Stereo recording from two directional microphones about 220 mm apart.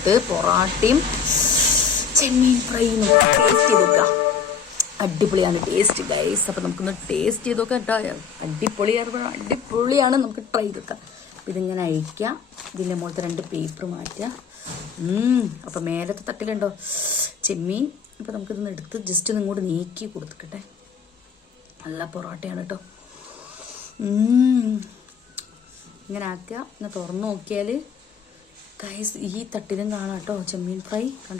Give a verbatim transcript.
പൊറാട്ടയും ചെമ്മീൻ ഫ്രൈയും ടേസ്റ്റ് ചെയ്ത് നോക്കുക. അടിപൊളിയാണ് ടേസ്റ്റ് ഗൈസ്. അപ്പം നമുക്കൊന്ന് ടേസ്റ്റ് ചെയ്ത് നോക്കാം കേട്ടോ. അടിപൊളിയാണ് അടിപൊളിയാണ് നമുക്ക് ട്രൈ ചെയ്ത് നോക്കാം. ഇതിങ്ങനെ അഴിക്കുക, ഇതിൻ്റെ മുകളിലത്തെ രണ്ട് പേപ്പർ മാറ്റുക. അപ്പം മേലത്തെ തട്ടിലുണ്ടോ ചെമ്മീൻ. അപ്പം നമുക്കിതൊന്ന് എടുത്ത് ജസ്റ്റ് ഒന്ന് ഇങ്ങോട്ട് നീക്കി കൊടുത്തിട്ടെ. നല്ല പൊറോട്ടയാണ് കേട്ടോ. ഇങ്ങനെ ആക്കുക. ഇങ്ങനെ തുറന്ന് നോക്കിയാൽ ഗൈസ് ഈ തട്ടിലും കാണാം കേട്ടോ ചെമ്മീൻ ഫ്രൈ. കണ്ടോ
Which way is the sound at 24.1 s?
15° right (ahead or behind).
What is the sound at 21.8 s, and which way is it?
A woman's voice, 10° right (ahead or behind).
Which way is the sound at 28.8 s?
10° right (ahead or behind).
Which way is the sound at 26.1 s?
10° right (ahead or behind).